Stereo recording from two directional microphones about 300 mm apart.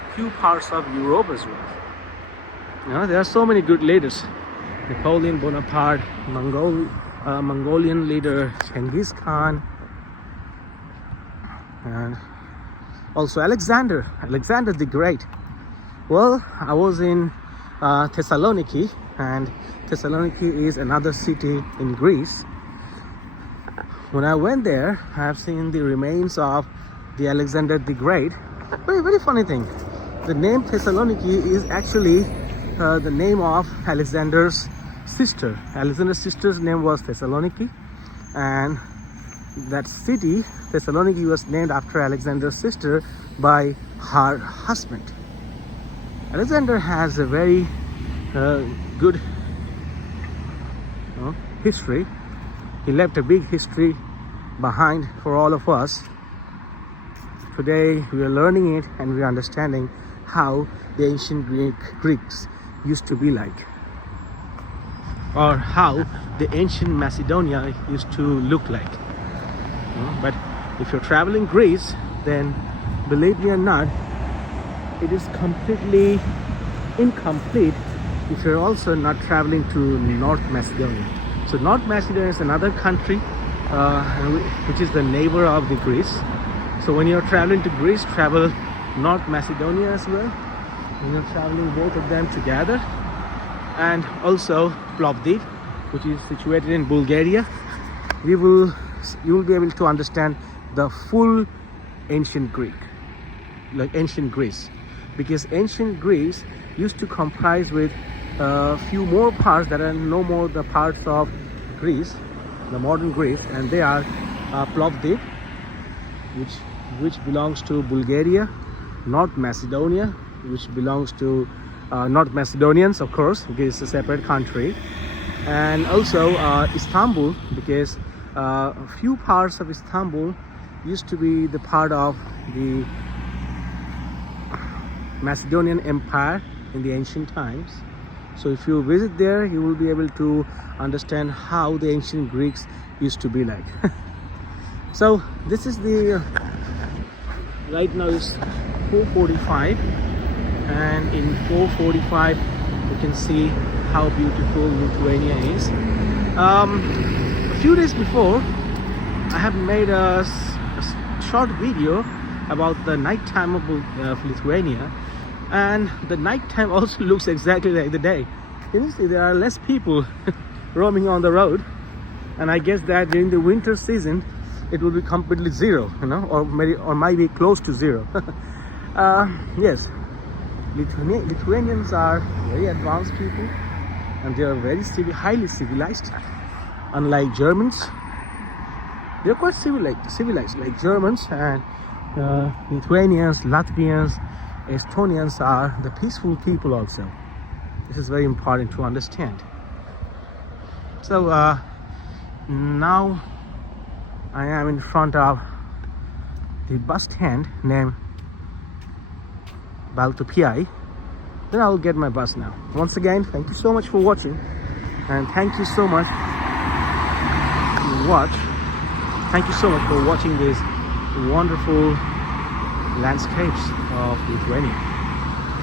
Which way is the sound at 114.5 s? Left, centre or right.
Centre.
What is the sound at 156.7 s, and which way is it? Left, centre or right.
Boat, right.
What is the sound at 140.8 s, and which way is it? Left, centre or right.
Speech, centre.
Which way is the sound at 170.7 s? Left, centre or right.
Centre.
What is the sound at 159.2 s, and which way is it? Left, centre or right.
Speech, centre.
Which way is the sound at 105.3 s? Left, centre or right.
Centre.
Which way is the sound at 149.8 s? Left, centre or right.
Right.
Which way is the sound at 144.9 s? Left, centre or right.
Centre.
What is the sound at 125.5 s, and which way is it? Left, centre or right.
Speech, centre.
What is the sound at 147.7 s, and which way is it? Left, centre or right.
Speech, right.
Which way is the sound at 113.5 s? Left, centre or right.
Right.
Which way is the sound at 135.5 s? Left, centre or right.
Centre.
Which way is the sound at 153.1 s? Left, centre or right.
Centre.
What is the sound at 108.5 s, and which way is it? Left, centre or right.
Speech, centre.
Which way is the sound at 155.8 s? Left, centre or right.
Right.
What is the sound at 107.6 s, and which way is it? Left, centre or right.
Speech, centre.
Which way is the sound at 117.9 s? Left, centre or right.
Centre.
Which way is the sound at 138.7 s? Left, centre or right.
Centre.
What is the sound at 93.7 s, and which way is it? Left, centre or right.
Speech, centre.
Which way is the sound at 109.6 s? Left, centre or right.
Centre.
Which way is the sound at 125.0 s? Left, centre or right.
Right.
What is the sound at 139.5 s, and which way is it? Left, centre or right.
Speech, centre.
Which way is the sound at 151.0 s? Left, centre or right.
Right.